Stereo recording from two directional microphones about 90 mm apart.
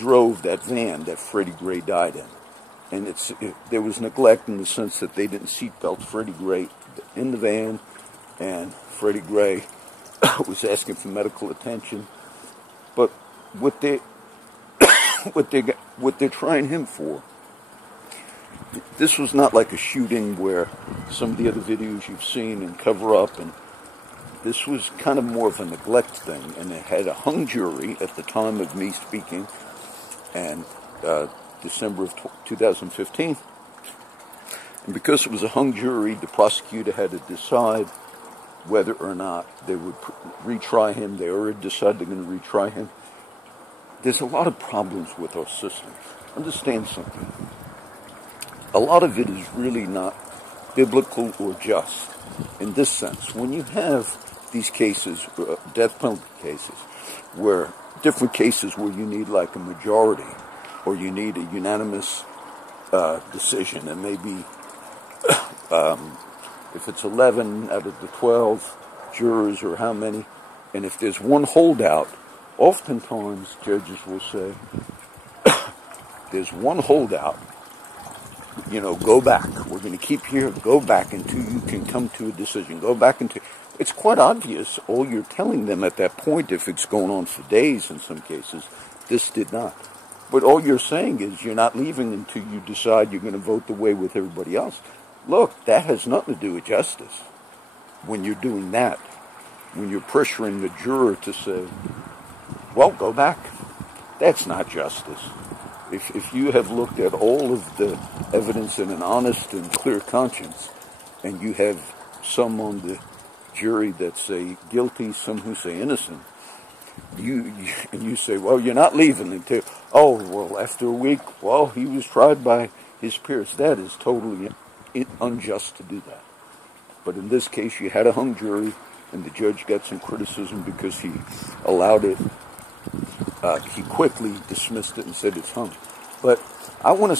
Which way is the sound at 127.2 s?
30° left (ahead or behind).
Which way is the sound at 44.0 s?
25° left (ahead or behind).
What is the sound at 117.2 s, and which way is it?
Speech, 25° left (ahead or behind).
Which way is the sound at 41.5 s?
15° left (ahead or behind).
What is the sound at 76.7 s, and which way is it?
Speech, 20° left (ahead or behind).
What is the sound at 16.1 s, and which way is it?
Speech, 25° left (ahead or behind).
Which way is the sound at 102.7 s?
15° left (ahead or behind).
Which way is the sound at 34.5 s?
20° left (ahead or behind).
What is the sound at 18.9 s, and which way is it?
Speech, 20° left (ahead or behind).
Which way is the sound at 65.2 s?
30° left (ahead or behind).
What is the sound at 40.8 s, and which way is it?
Speech, 25° left (ahead or behind).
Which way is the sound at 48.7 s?
25° left (ahead or behind).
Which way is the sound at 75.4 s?
20° left (ahead or behind).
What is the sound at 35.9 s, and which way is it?
Speech, 20° left (ahead or behind).